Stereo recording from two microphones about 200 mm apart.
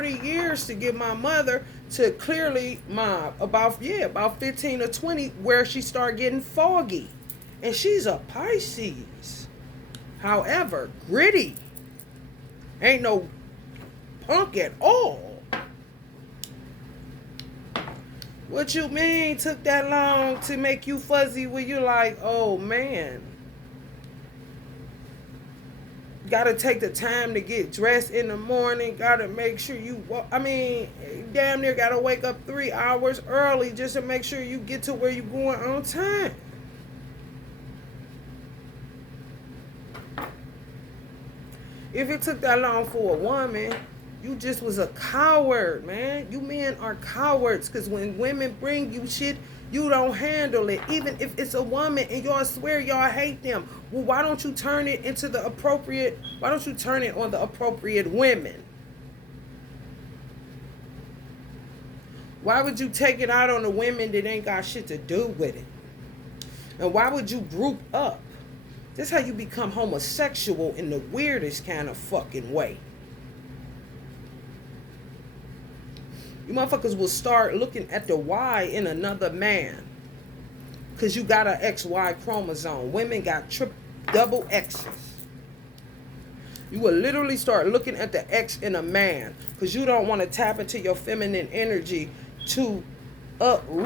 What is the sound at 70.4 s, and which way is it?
Speech, 15° right (ahead or behind).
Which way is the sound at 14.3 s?
15° right (ahead or behind).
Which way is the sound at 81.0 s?
15° right (ahead or behind).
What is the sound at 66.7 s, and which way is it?
Speech, 15° right (ahead or behind).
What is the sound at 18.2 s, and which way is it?
Speech, 15° right (ahead or behind).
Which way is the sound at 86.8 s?
20° right (ahead or behind).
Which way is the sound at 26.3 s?
15° right (ahead or behind).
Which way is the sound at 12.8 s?
15° right (ahead or behind).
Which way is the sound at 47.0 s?
15° right (ahead or behind).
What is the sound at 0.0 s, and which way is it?
Speech, 15° right (ahead or behind).